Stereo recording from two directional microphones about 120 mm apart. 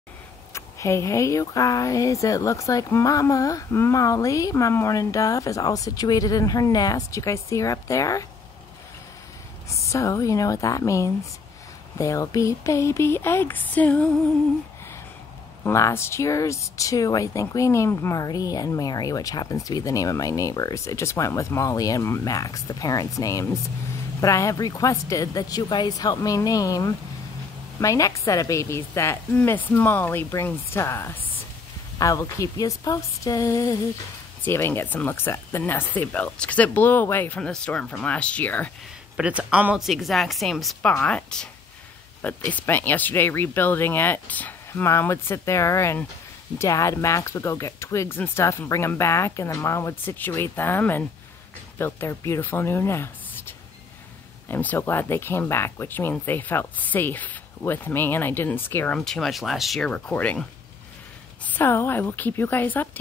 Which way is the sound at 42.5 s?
15° left (ahead or behind).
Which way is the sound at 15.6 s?
25° left (ahead or behind).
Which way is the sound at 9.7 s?
25° left (ahead or behind).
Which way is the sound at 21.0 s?
25° left (ahead or behind).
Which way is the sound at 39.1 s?
10° right (ahead or behind).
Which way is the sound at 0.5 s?
25° left (ahead or behind).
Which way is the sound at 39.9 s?
Centre (ahead or behind).